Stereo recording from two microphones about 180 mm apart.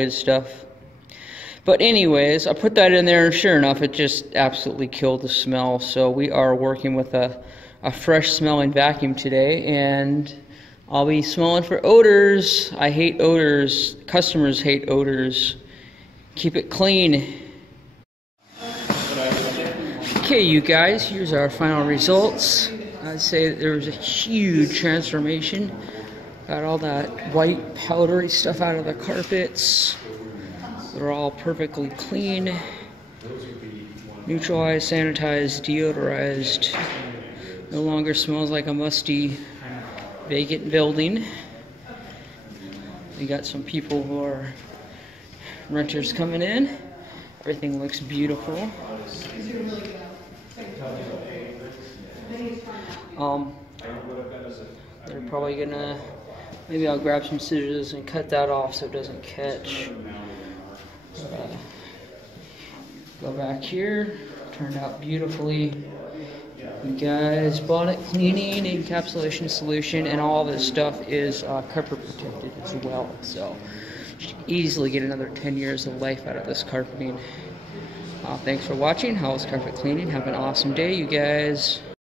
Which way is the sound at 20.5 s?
10° right (ahead or behind).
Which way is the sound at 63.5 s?
Centre (ahead or behind).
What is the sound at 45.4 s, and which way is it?
Speech, 10° right (ahead or behind).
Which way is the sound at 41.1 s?
5° right (ahead or behind).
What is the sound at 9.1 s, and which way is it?
Speech, 20° right (ahead or behind).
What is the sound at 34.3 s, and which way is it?
Speech, 5° right (ahead or behind).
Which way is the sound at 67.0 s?
Centre (ahead or behind).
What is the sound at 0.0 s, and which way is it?
Speech, 5° right (ahead or behind).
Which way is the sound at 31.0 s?
5° right (ahead or behind).